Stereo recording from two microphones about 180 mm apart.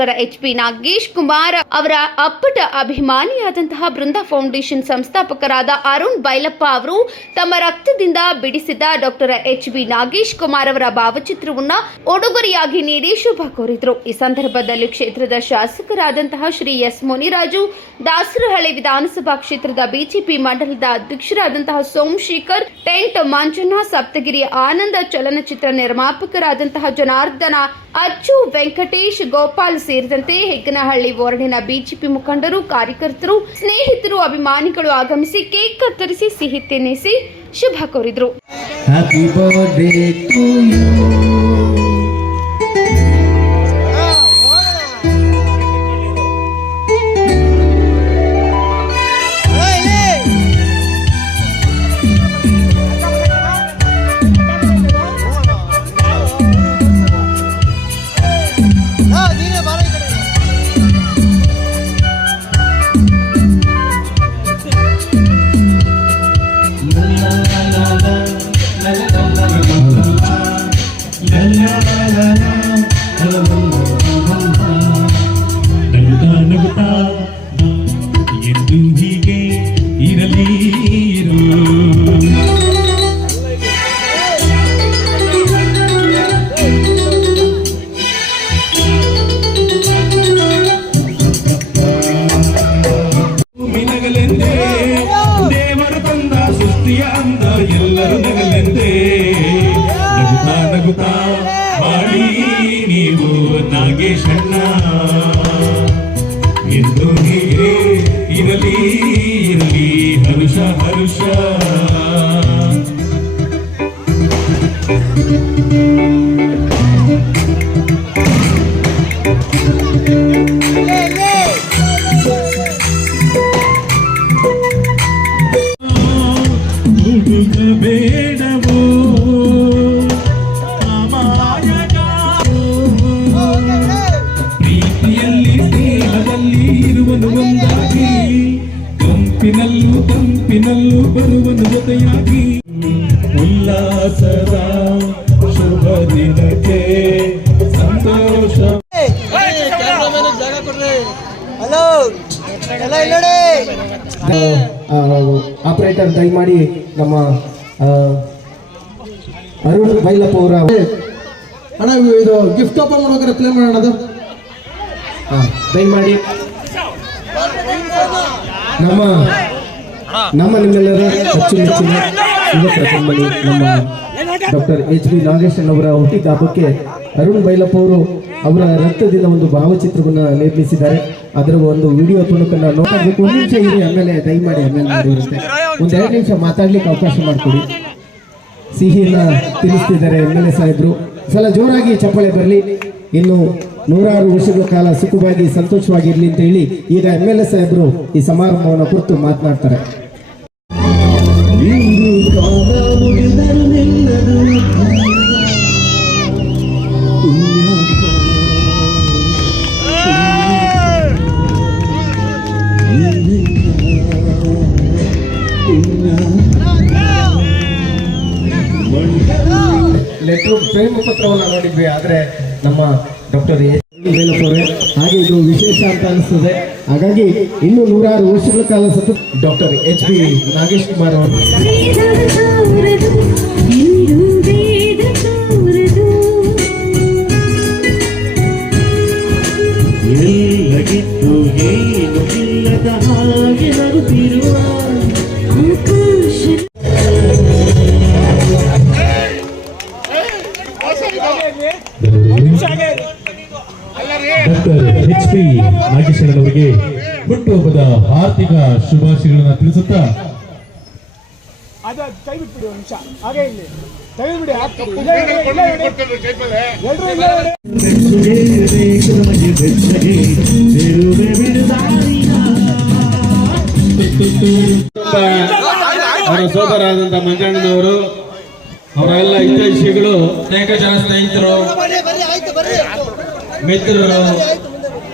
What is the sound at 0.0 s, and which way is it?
A woman's voice, centre (ahead or behind).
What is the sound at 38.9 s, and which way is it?
Music, 60° right (ahead or behind).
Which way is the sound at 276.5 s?
20° right (ahead or behind).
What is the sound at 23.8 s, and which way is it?
A woman's voice, 15° left (ahead or behind).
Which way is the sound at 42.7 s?
50° right (ahead or behind).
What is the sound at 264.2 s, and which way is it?
Speech, 30° left (ahead or behind).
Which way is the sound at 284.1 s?
40° left (ahead or behind).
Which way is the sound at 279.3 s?
75° right (ahead or behind).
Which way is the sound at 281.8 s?
45° left (ahead or behind).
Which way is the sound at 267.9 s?
75° right (ahead or behind).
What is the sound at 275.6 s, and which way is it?
Chatter, 20° right (ahead or behind).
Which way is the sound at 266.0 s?
65° right (ahead or behind).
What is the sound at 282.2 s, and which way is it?
Chatter, 40° left (ahead or behind).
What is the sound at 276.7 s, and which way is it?
Music, 80° right.